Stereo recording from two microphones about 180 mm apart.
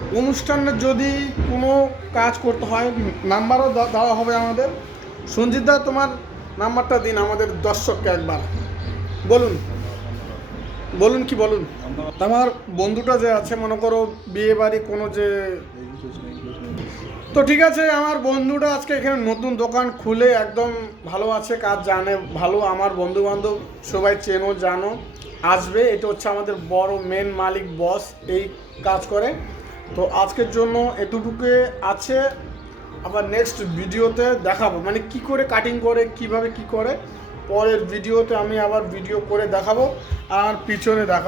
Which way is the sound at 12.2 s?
10° left (ahead or behind).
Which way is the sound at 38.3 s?
10° left (ahead or behind).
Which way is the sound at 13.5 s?
15° left (ahead or behind).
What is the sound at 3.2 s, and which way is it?
A man's voice, 5° left (ahead or behind).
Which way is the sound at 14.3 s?
Centre (ahead or behind).